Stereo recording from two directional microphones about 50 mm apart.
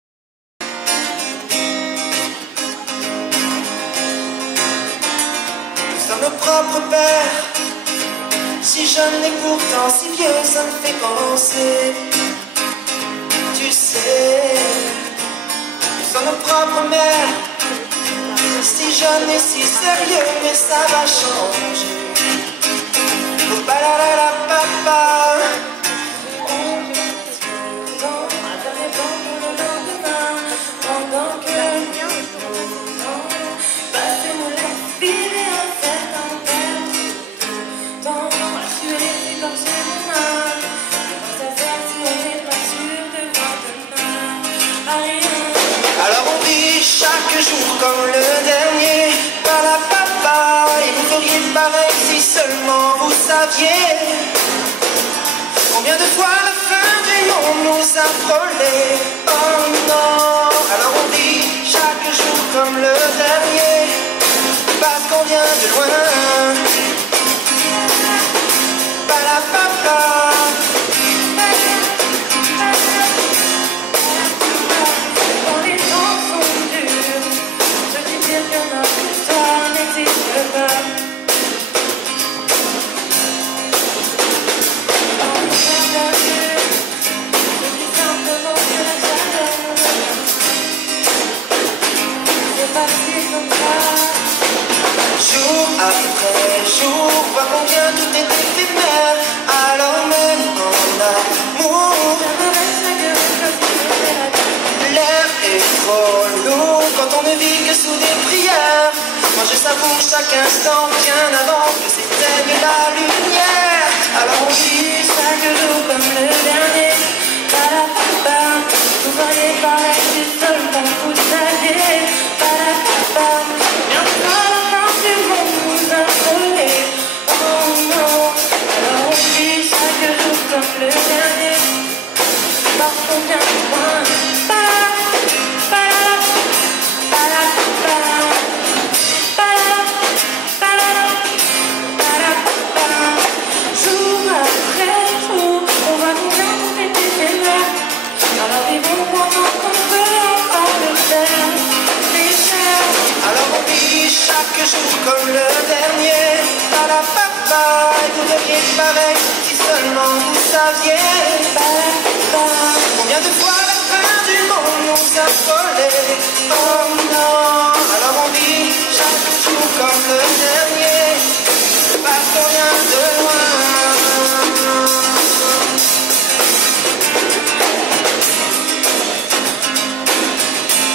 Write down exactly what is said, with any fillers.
Nous sommes nos propres pères, si jeune et pourtant si vieux, ça me fait penser. Tu sais, nous sommes nos propres mères, si jeune et si sérieux, mais ça va changer. Oh, ba la la la papa. Chaque jour comme le dernier, par la papa, et vous feriez pareil si seulement vous saviez combien de fois la fin du monde nous a frôlés. Oh non, alors on vit chaque jour comme le dernier, parce qu'on vient de loin. Par la papa. Jour après jour, vois combien tout est éphémère, alors même en amour, l'air est trop lourd quand on ne vit que sous des prières. Moi je savoure chaque instant bien avant que s'éteigne la lumière. Alors on vit chaque jour comme le dernier, pas la papa, vous voyez pareil si seulement vous saviez. Pas la papa, bien sûr la fin du monde nous a frôlés. Oh non, alors on vit chaque jour comme le dernier, parce qu'on vient de loin. Pas la, pas la, pas la papa, pas la, pas la, pas la papa. Jour après jour, on va combien tout est éphémère, alors vivons pendant qu'on peut encore le faire. Alors on vit chaque jour comme le dernier, pas la papa, et vous devriez pareil si seulement vous saviez. Pas la papa, combien de fois la fin du monde nous a frôlés. Oh non, alors on vit chaque jour comme le dernier, parce qu'on vient de loin.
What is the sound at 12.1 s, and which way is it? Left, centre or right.
Music, right.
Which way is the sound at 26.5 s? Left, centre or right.
Right.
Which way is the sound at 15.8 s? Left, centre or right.
Right.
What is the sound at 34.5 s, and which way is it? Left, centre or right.
Music, right.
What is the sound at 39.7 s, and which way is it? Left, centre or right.
Music, right.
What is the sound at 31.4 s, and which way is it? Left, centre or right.
Music, centre.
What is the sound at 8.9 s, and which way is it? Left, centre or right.
Music, right.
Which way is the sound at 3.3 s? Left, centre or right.
Right.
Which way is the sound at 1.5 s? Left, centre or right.
Right.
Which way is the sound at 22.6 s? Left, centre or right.
Right.